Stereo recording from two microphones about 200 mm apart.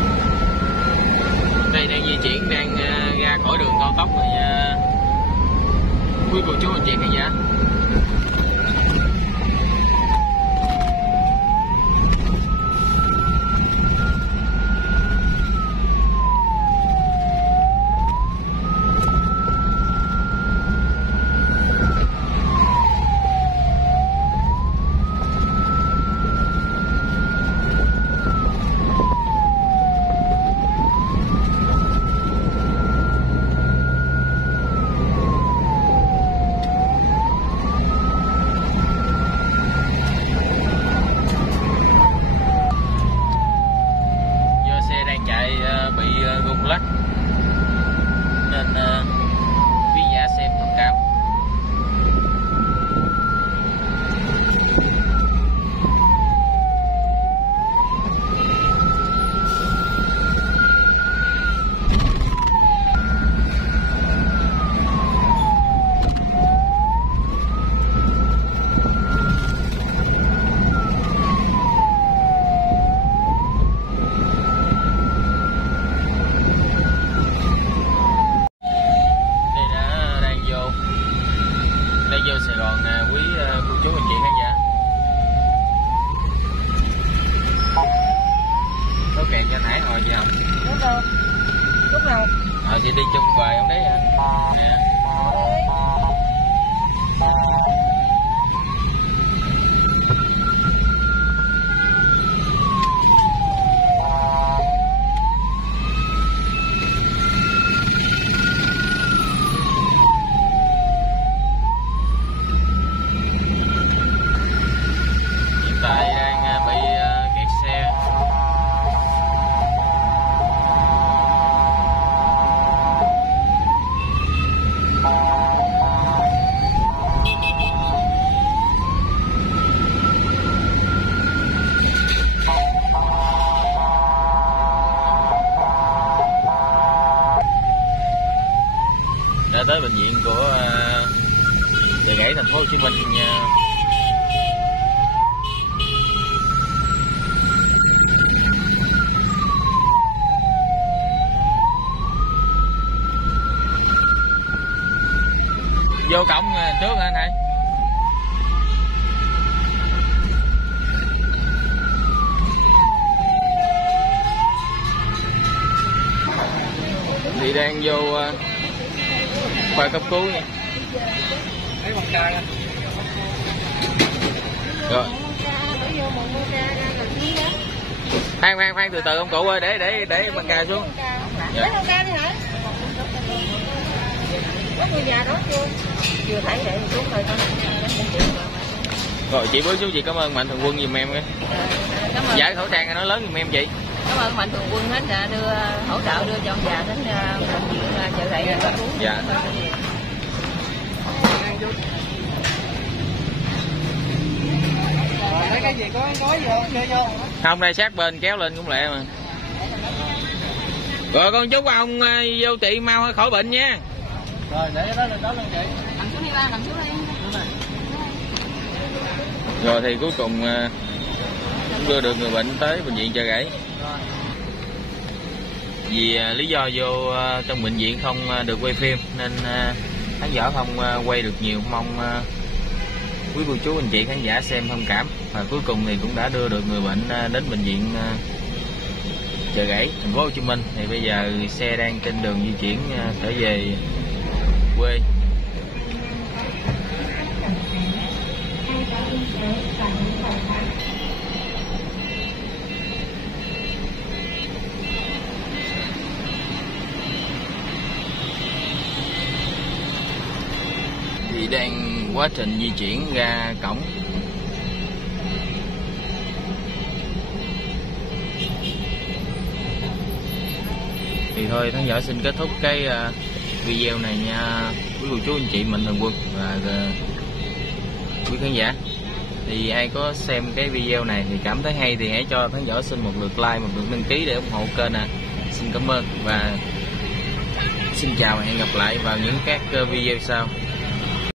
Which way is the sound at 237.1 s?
5° left (ahead or behind).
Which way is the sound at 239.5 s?
10° left (ahead or behind).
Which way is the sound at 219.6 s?
5° left (ahead or behind).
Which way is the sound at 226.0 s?
Centre (ahead or behind).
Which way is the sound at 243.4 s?
5° left (ahead or behind).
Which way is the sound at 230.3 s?
5° left (ahead or behind).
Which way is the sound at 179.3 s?
5° left (ahead or behind).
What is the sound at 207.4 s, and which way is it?
Speech, 10° left (ahead or behind).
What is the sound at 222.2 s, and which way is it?
Speech, centre (ahead or behind).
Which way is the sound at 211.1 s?
45° left (ahead or behind).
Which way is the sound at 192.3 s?
5° left (ahead or behind).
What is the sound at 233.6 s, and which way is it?
Speech, 10° left (ahead or behind).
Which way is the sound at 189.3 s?
5° left (ahead or behind).